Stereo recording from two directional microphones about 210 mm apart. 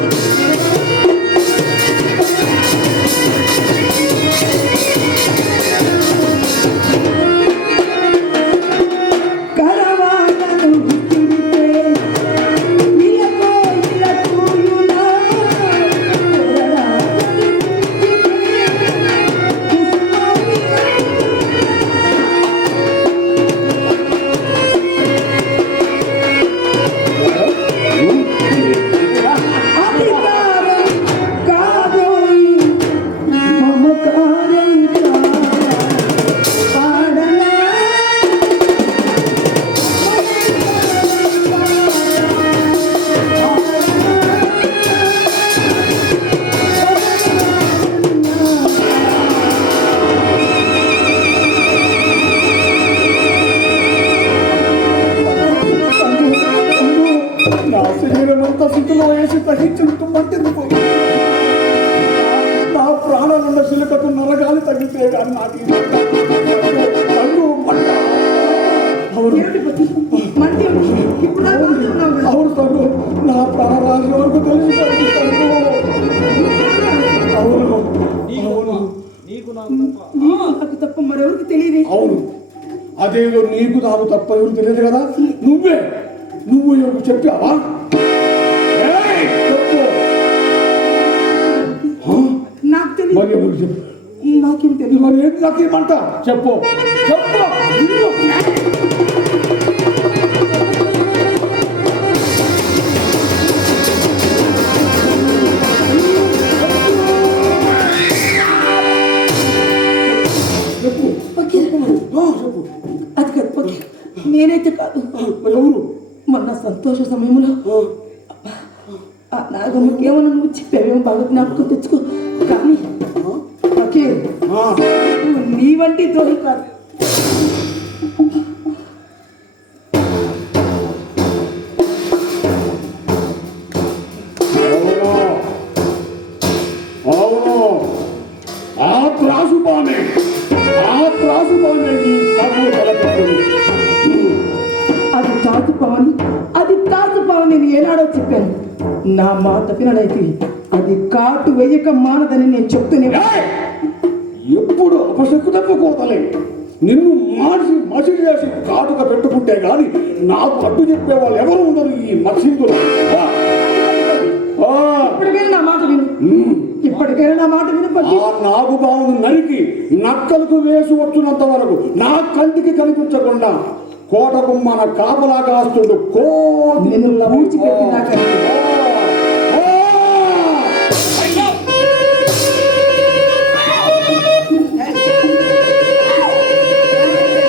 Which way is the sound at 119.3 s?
45° left (ahead or behind).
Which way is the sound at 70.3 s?
45° left (ahead or behind).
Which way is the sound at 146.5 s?
45° left (ahead or behind).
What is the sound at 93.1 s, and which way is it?
Speech, 45° left (ahead or behind).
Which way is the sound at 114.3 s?
45° left (ahead or behind).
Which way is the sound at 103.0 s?
20° left (ahead or behind).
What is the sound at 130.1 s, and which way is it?
Music, 20° left (ahead or behind).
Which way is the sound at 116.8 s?
45° left (ahead or behind).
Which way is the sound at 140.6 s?
45° left (ahead or behind).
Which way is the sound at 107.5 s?
45° left (ahead or behind).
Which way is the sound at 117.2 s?
50° left (ahead or behind).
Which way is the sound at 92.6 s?
50° left (ahead or behind).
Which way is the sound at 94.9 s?
45° left (ahead or behind).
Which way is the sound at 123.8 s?
50° left (ahead or behind).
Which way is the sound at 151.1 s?
45° left (ahead or behind).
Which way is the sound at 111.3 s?
50° left (ahead or behind).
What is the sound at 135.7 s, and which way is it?
Music, 20° left (ahead or behind).